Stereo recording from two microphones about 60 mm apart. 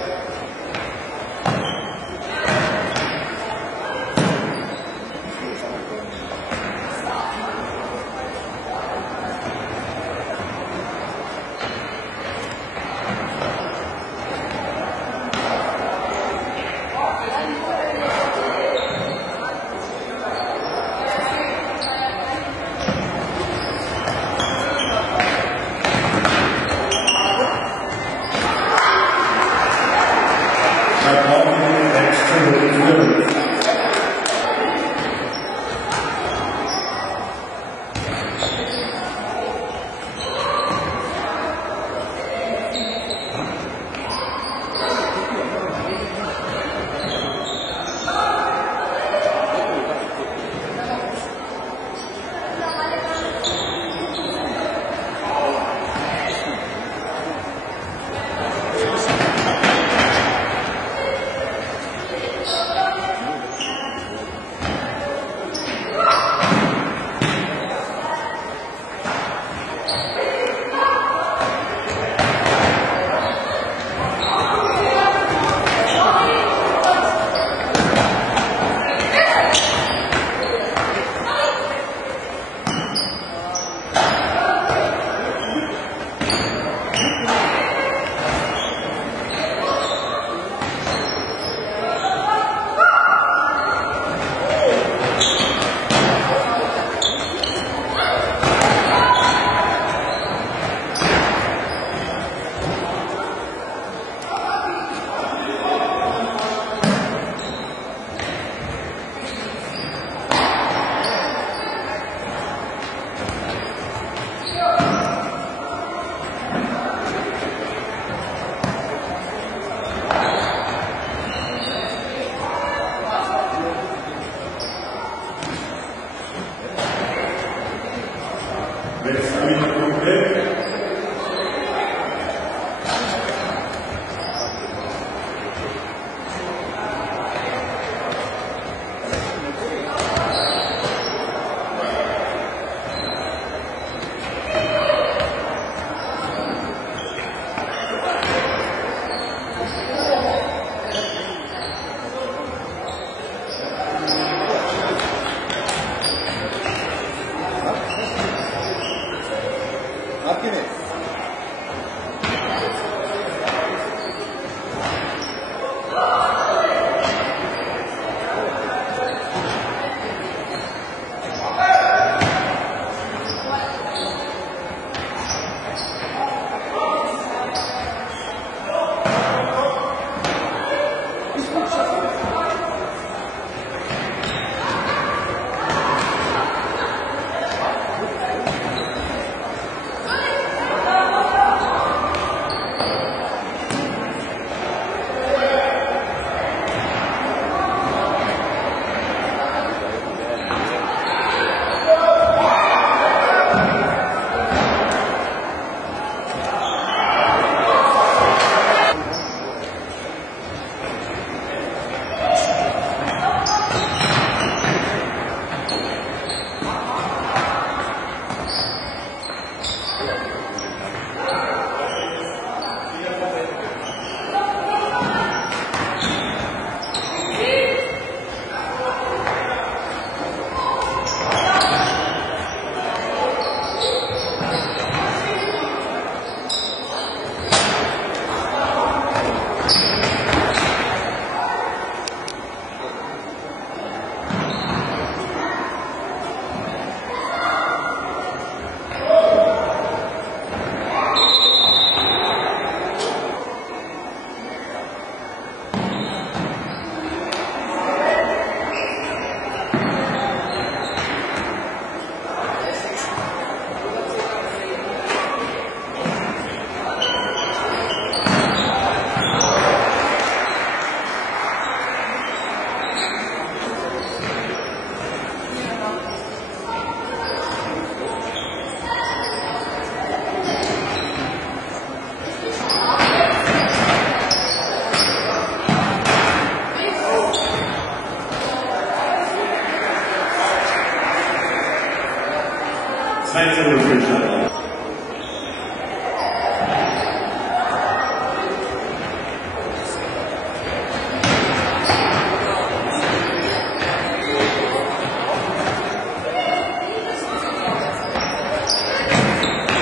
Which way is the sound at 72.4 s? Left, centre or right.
Centre.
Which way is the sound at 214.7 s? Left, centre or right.
Centre.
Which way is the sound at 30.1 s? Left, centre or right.
Centre.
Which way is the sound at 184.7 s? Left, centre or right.
Centre.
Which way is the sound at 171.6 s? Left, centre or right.
Centre.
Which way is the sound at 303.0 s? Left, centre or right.
Centre.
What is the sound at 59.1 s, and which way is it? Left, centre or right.
Music, centre.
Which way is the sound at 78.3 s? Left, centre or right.
Centre.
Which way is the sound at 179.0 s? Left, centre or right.
Centre.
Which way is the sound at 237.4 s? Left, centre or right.
Centre.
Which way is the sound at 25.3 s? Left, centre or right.
Centre.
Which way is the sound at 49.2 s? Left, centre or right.
Centre.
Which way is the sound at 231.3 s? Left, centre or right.
Centre.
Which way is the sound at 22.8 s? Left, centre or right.
Centre.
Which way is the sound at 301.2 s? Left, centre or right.
Centre.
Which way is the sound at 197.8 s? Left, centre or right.
Centre.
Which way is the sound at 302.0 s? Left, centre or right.
Centre.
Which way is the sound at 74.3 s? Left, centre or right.
Centre.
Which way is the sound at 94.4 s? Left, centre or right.
Centre.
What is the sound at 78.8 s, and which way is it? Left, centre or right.
Ping, centre.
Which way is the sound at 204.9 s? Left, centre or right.
Left.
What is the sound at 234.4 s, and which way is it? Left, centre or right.
Basketball bounce, centre.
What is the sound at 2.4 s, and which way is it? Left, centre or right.
Slam, centre.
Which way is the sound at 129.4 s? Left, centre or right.
Right.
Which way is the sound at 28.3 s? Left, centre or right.
Centre.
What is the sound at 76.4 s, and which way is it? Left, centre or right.
Basketball bounce, centre.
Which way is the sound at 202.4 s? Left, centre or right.
Centre.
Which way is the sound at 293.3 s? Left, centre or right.
Centre.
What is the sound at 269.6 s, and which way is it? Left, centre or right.
Basketball bounce, centre.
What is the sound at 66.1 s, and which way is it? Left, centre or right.
Thump, centre.